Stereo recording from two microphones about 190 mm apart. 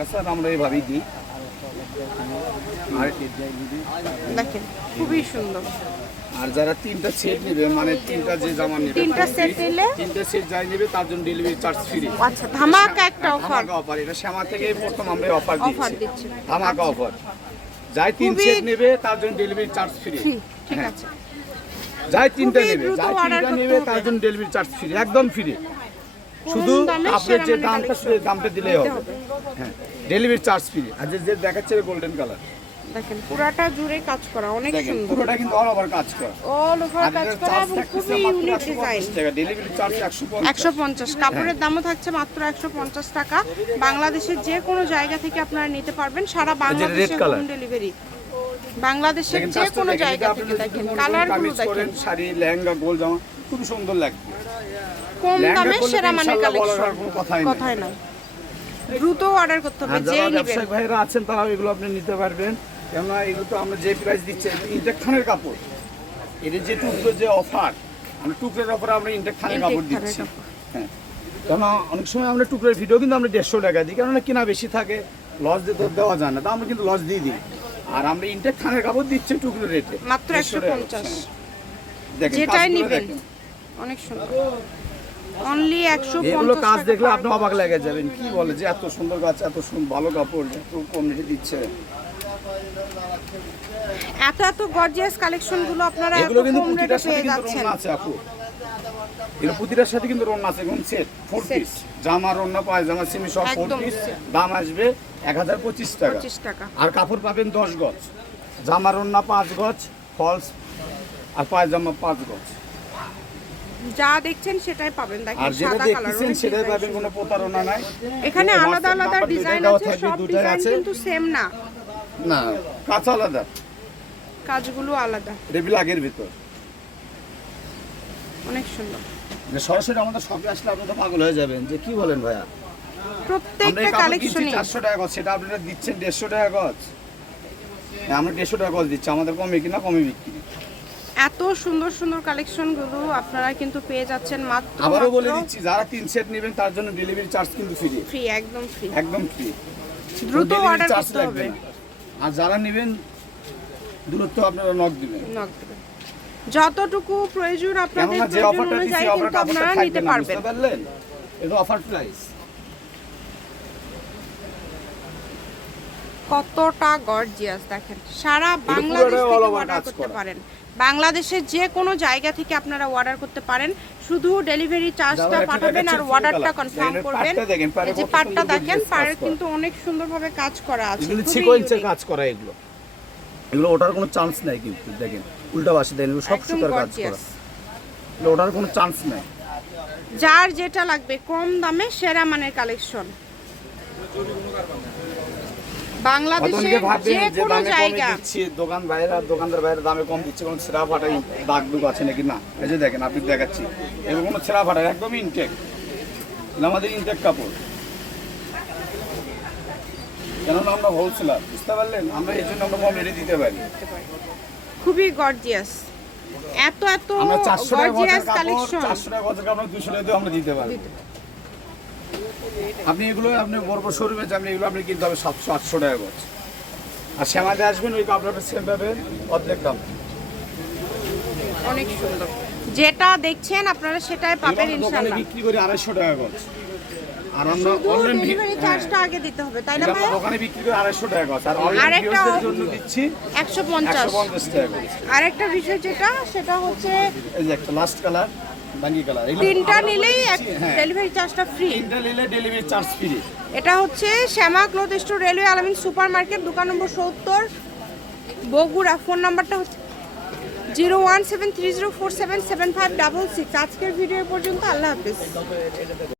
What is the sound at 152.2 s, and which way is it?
A man's voice, 55° left (ahead or behind).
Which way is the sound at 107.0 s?
55° left (ahead or behind).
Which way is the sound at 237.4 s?
50° left (ahead or behind).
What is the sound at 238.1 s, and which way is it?
Speech, 25° left (ahead or behind).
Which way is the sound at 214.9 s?
5° right (ahead or behind).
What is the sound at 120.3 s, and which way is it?
A man's voice, 40° left (ahead or behind).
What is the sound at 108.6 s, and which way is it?
Speech, 20° left (ahead or behind).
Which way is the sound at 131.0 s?
45° left (ahead or behind).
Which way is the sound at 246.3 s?
15° left (ahead or behind).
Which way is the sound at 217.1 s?
25° left (ahead or behind).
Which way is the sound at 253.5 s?
5° left (ahead or behind).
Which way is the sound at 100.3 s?
5° left (ahead or behind).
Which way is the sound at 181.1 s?
15° left (ahead or behind).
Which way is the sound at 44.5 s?
5° right (ahead or behind).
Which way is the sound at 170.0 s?
Centre (ahead or behind).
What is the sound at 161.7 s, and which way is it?
Speech, 60° left (ahead or behind).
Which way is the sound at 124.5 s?
5° left (ahead or behind).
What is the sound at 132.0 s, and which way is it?
Speech, 25° left (ahead or behind).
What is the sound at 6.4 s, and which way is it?
Speech, 15° left (ahead or behind).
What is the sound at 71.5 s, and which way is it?
Speech, 35° right (ahead or behind).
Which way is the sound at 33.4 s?
10° right (ahead or behind).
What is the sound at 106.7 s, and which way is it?
Speech, 30° left (ahead or behind).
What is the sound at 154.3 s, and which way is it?
Speech, 35° left (ahead or behind).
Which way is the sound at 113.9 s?
10° left (ahead or behind).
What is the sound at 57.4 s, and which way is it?
Speech, 10° left (ahead or behind).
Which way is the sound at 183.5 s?
10° right (ahead or behind).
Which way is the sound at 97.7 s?
Centre (ahead or behind).